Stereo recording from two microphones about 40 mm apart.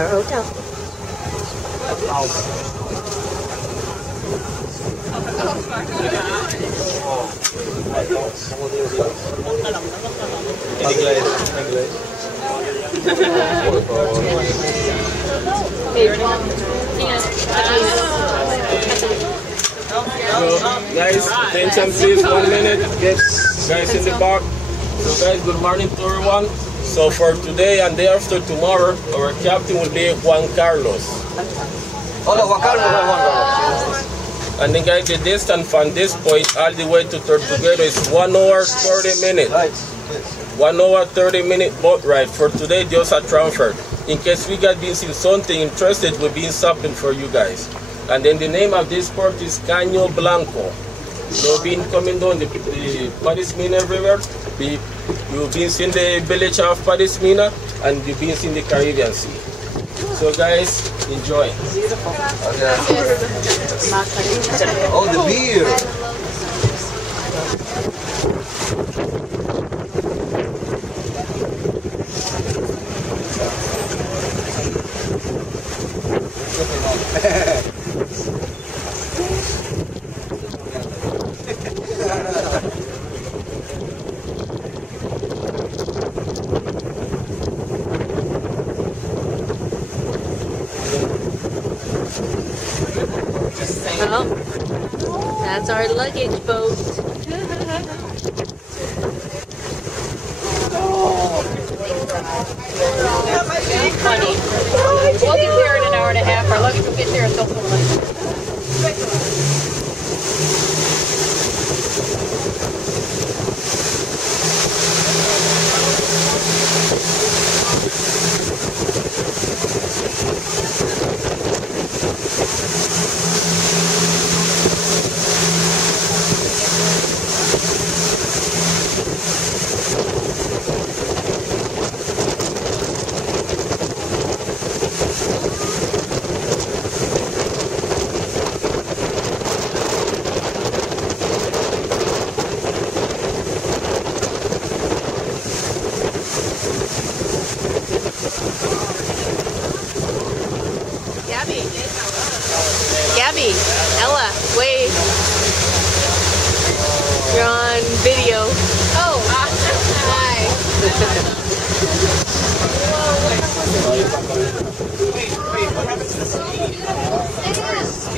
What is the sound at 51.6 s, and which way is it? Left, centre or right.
Speech, centre.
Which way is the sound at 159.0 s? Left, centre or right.
Centre.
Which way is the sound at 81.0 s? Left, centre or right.
Centre.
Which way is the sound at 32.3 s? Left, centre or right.
Left.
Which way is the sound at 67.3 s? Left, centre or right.
Centre.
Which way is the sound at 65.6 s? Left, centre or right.
Centre.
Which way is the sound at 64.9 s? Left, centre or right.
Left.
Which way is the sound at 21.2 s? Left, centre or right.
Right.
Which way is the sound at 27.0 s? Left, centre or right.
Centre.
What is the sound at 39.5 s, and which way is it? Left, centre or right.
A man's voice, left.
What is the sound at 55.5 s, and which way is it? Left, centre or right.
Speech, centre.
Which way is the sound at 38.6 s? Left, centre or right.
Left.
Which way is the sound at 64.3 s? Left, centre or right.
Centre.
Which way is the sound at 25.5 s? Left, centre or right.
Centre.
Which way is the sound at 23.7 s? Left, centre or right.
Left.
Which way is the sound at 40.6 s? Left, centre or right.
Centre.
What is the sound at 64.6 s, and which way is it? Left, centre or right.
Speech, left.